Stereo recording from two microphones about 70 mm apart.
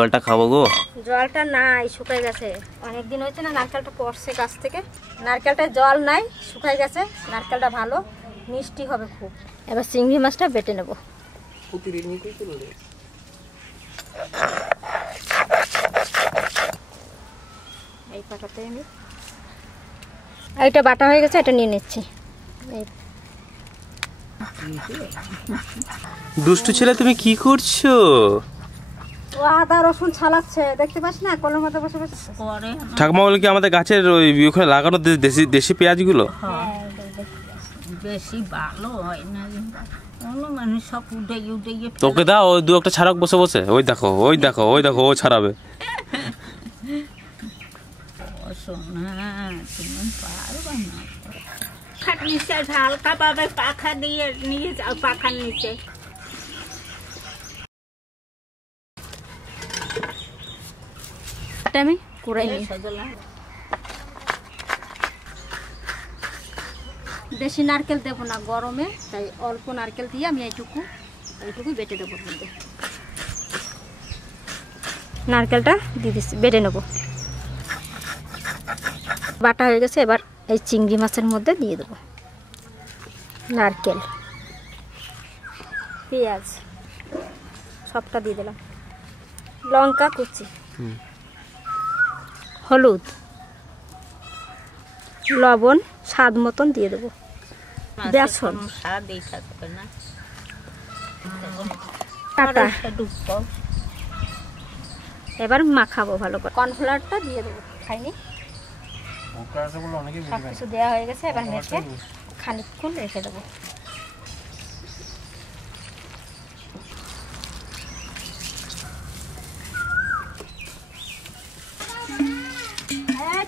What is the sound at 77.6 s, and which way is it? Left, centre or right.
Pant, centre.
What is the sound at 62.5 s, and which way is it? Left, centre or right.
Speech, right.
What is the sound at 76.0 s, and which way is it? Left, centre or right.
Speech, centre.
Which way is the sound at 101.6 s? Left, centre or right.
Right.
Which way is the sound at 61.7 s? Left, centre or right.
Right.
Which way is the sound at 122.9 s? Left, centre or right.
Left.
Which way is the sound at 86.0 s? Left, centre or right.
Right.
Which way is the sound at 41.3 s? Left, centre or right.
Centre.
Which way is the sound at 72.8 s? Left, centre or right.
Centre.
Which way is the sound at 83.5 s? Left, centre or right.
Right.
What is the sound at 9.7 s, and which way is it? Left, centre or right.
Speech, centre.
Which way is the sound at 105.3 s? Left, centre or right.
Right.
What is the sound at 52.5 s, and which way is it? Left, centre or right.
Speech, left.